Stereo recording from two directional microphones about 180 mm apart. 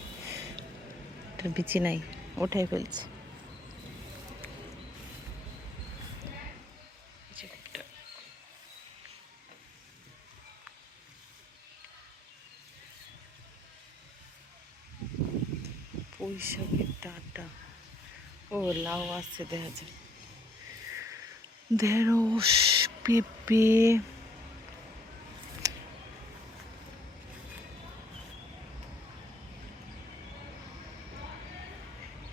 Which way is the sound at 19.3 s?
25° right (ahead or behind).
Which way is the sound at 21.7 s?
15° right (ahead or behind).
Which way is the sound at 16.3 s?
10° right (ahead or behind).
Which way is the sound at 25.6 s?
20° right (ahead or behind).